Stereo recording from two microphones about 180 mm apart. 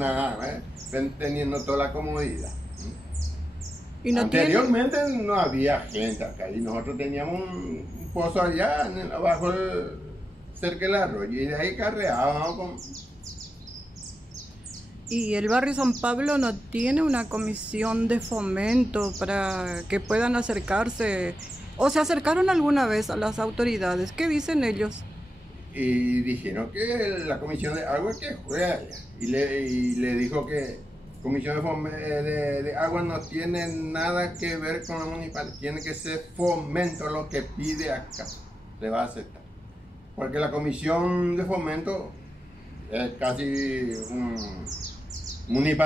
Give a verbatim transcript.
¿eh? Teniendo toda la comodidad. ¿Y no Anteriormente tiene? No había gente acá y nosotros teníamos un, un pozo allá en el, abajo del, cerca del arroyo y de ahí carreábamos con... ¿Y el barrio San Pablo no tiene una comisión de fomento para que puedan acercarse? ¿O se acercaron alguna vez a las autoridades? ¿Qué dicen ellos? Y dijeron que la comisión de agua que fue allá y le, y le dijo que comisión de, fomento, de, de agua no tiene nada que ver con la municipal, tiene que ser fomento lo que pide acá, le va a aceptar. Porque la comisión de fomento es casi un municipal.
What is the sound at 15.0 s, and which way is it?
Speech, 5° right (ahead or behind).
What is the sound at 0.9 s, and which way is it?
Speech, 10° right (ahead or behind).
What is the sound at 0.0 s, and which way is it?
Bird, 10° right (ahead or behind).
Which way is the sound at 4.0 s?
5° right (ahead or behind).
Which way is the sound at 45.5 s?
10° right (ahead or behind).